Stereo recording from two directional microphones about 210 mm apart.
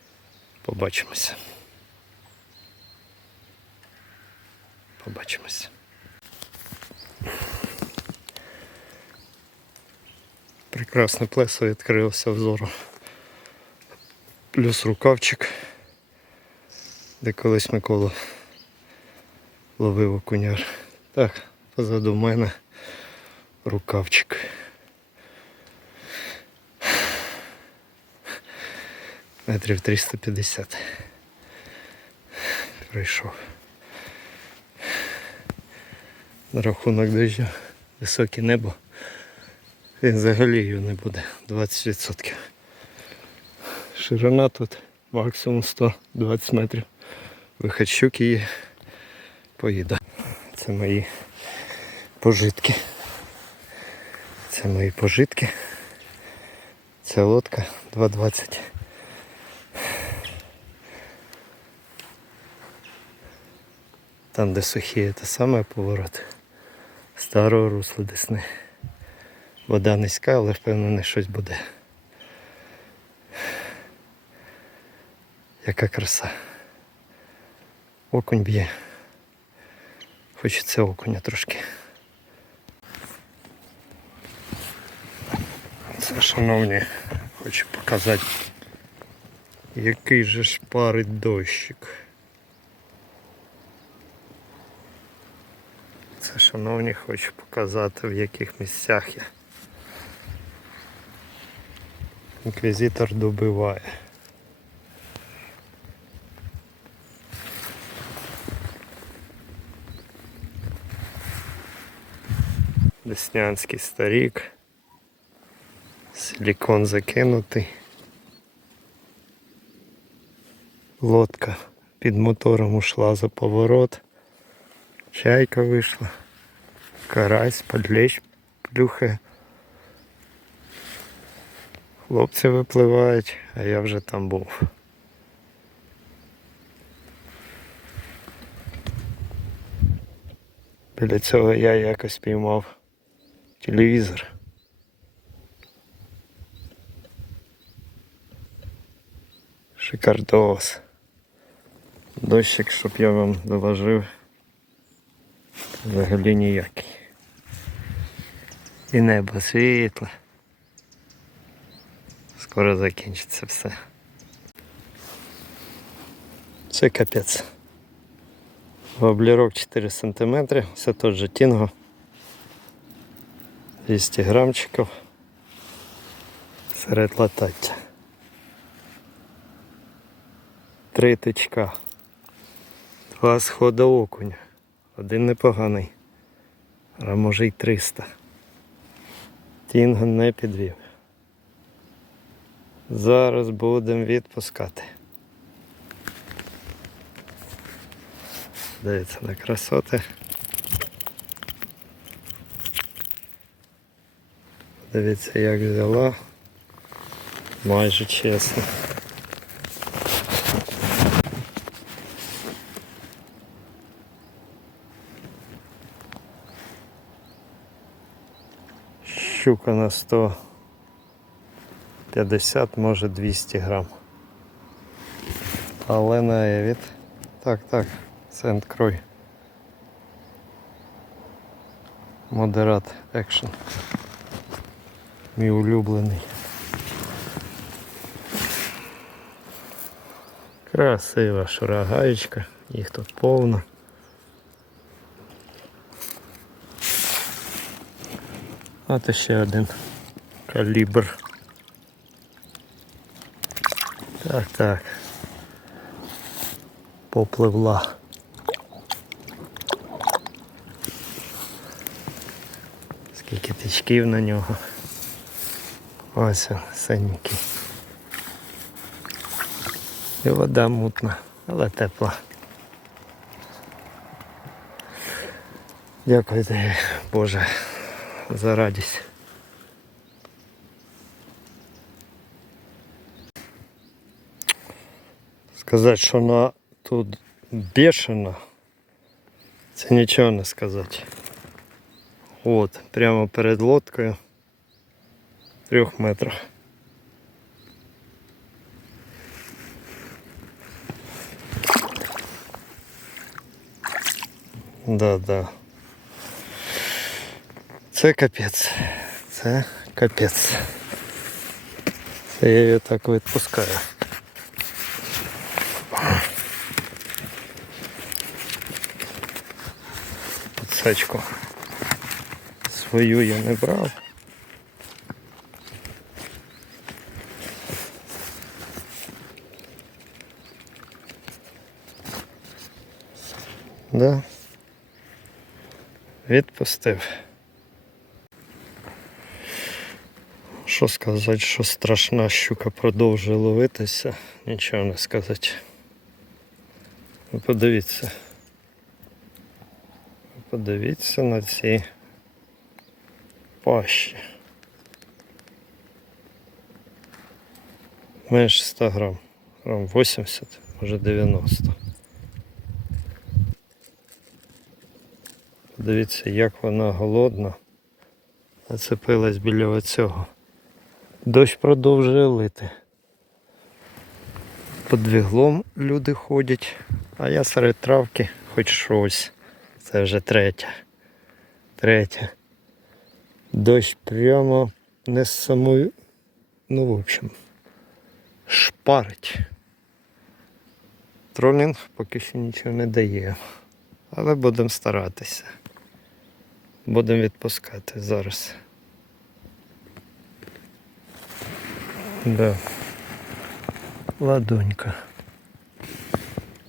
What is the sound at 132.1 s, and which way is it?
Speech, 5° right (ahead or behind).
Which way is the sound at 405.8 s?
35° left (ahead or behind).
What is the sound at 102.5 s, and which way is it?
Speech, centre (ahead or behind).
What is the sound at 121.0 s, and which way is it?
Speech, centre (ahead or behind).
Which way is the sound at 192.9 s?
5° left (ahead or behind).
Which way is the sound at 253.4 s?
15° right (ahead or behind).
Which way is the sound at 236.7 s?
50° left (ahead or behind).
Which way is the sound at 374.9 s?
5° left (ahead or behind).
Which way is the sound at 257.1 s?
15° right (ahead or behind).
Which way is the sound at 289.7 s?
5° right (ahead or behind).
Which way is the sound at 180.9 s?
10° left (ahead or behind).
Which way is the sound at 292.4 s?
5° right (ahead or behind).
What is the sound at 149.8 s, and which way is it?
Speech, 5° left (ahead or behind).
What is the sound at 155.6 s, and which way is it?
Speech, 10° right (ahead or behind).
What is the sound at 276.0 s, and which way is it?
Speech, 15° right (ahead or behind).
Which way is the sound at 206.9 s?
30° left (ahead or behind).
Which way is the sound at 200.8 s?
25° left (ahead or behind).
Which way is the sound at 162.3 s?
Centre (ahead or behind).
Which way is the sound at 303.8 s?
10° right (ahead or behind).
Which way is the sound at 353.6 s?
5° left (ahead or behind).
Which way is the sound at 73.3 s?
Centre (ahead or behind).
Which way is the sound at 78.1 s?
5° right (ahead or behind).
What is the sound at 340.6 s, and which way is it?
Speech, centre (ahead or behind).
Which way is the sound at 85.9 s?
Centre (ahead or behind).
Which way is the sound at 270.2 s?
10° right (ahead or behind).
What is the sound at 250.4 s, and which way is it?
Speech, 5° right (ahead or behind).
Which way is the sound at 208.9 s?
50° left (ahead or behind).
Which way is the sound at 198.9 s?
5° left (ahead or behind).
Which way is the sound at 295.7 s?
10° right (ahead or behind).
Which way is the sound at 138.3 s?
25° left (ahead or behind).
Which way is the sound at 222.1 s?
10° right (ahead or behind).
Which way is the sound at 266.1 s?
5° right (ahead or behind).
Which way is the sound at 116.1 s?
Centre (ahead or behind).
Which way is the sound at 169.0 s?
5° left (ahead or behind).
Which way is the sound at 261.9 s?
55° left (ahead or behind).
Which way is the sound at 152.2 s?
20° right (ahead or behind).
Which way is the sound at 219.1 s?
10° right (ahead or behind).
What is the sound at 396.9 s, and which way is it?
Speech, centre (ahead or behind).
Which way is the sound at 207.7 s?
30° right (ahead or behind).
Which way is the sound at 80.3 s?
Centre (ahead or behind).